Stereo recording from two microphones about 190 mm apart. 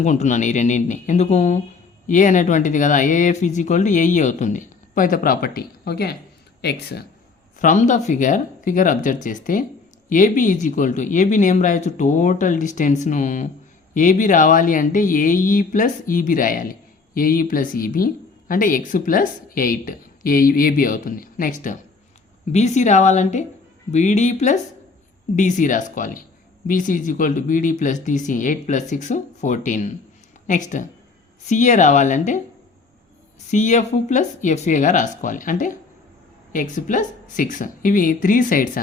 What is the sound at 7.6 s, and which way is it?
Speech, 40° left (ahead or behind).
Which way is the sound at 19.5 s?
50° left (ahead or behind).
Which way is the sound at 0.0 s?
40° left (ahead or behind).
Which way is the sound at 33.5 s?
40° left (ahead or behind).